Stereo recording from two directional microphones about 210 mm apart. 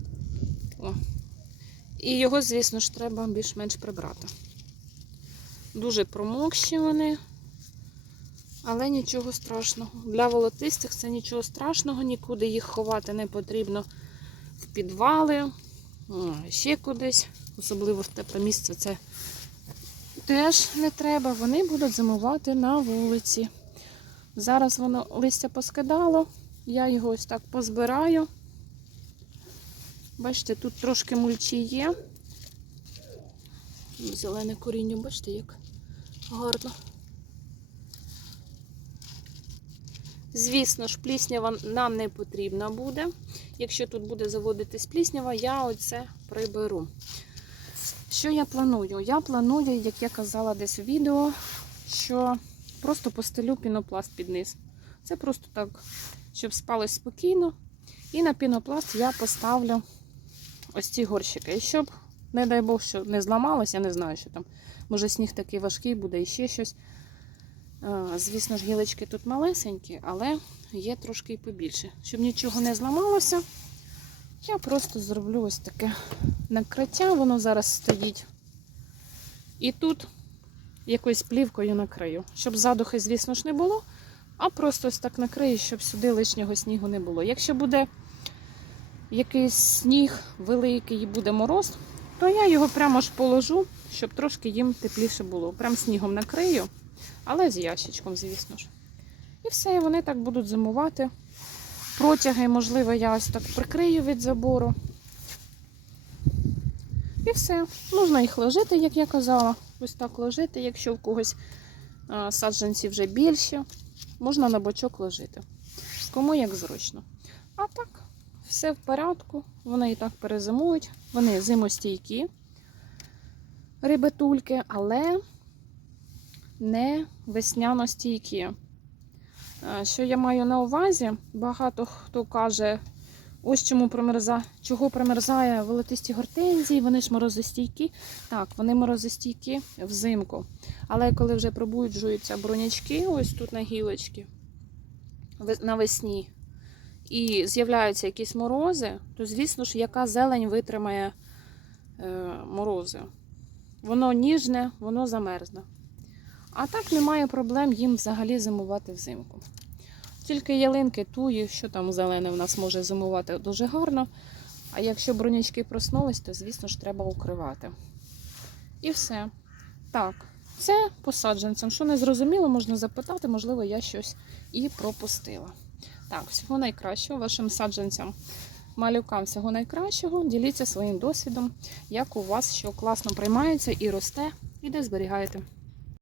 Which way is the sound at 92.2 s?
10° right (ahead or behind).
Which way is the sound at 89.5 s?
45° right (ahead or behind).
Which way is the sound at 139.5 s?
10° right (ahead or behind).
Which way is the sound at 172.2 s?
30° right (ahead or behind).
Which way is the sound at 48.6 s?
15° right (ahead or behind).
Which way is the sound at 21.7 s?
15° right (ahead or behind).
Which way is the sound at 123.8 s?
15° right (ahead or behind).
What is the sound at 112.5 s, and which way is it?
Speech, 20° right (ahead or behind).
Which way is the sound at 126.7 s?
Centre (ahead or behind).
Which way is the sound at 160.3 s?
Centre (ahead or behind).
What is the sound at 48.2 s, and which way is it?
Speech, 5° right (ahead or behind).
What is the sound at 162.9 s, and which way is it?
Speech, 30° right (ahead or behind).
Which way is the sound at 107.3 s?
15° right (ahead or behind).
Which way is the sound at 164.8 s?
20° right (ahead or behind).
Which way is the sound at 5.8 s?
Centre (ahead or behind).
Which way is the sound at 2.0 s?
5° left (ahead or behind).